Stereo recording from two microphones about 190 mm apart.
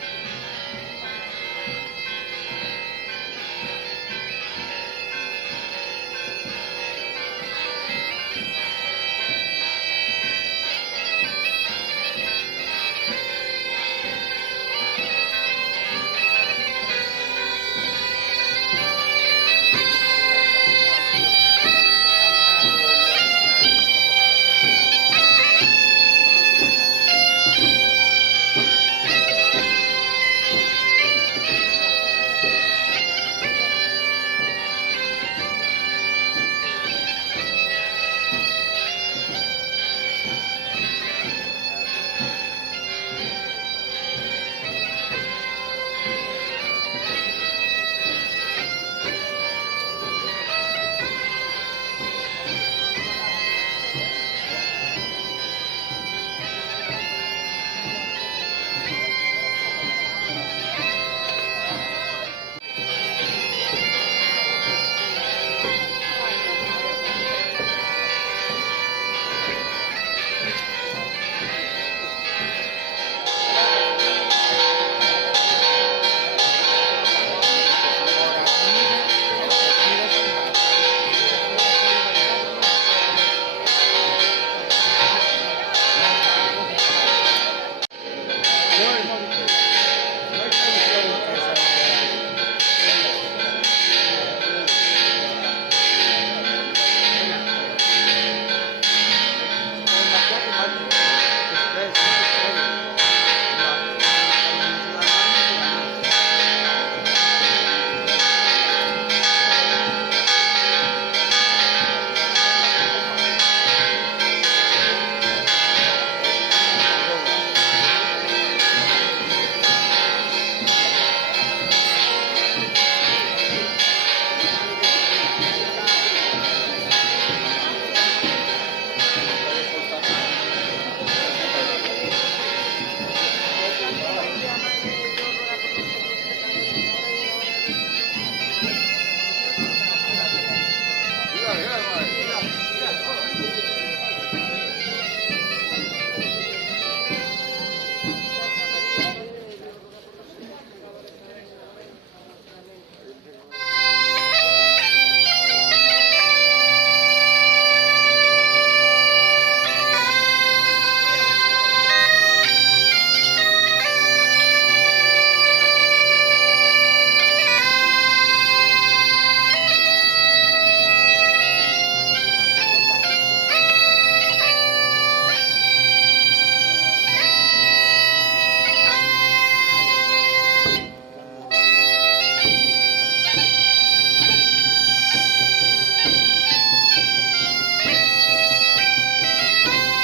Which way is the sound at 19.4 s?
15° right (ahead or behind).